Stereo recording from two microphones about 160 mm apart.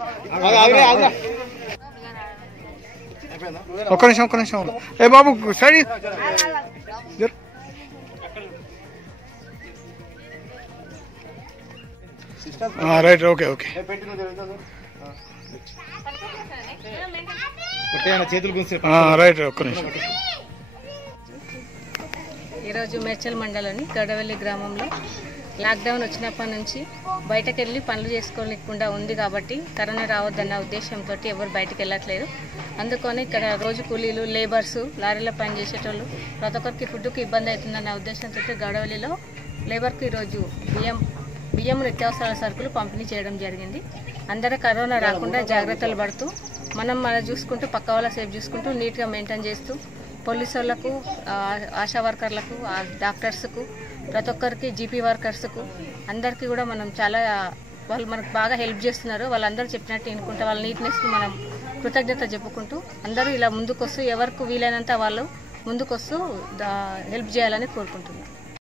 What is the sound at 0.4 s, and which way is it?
Speech, 50° left (ahead or behind).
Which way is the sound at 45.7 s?
5° right (ahead or behind).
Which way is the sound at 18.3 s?
90° left.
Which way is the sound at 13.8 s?
10° right (ahead or behind).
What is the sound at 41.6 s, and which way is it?
Speech, centre (ahead or behind).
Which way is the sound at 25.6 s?
Centre (ahead or behind).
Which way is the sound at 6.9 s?
5° left (ahead or behind).